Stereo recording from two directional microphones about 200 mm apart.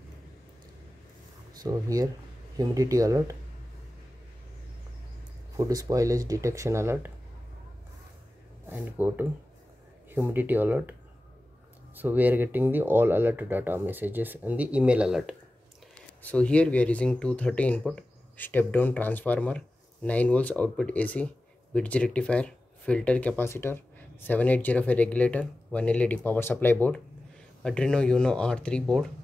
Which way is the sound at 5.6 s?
20° right (ahead or behind).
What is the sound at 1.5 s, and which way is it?
Speech, 20° right (ahead or behind).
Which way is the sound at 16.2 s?
5° left (ahead or behind).